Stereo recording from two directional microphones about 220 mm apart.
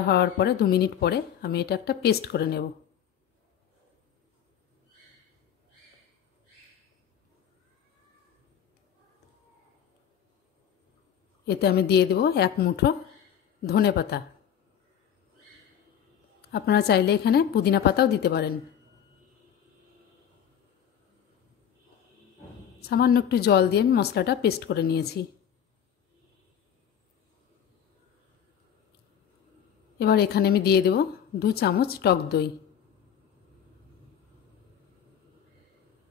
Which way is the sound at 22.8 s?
45° left (ahead or behind).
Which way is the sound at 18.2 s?
45° left (ahead or behind).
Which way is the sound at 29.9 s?
45° left (ahead or behind).